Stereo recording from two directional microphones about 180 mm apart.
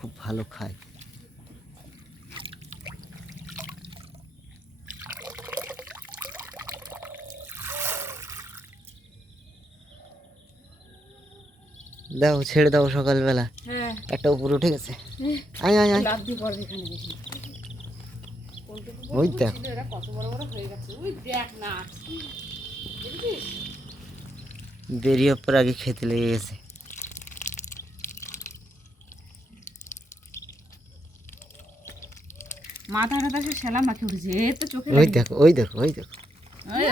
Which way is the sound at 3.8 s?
30° right (ahead or behind).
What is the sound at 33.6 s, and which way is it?
Speech, 45° right (ahead or behind).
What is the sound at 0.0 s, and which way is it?
Speech, centre (ahead or behind).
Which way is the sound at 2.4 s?
35° right (ahead or behind).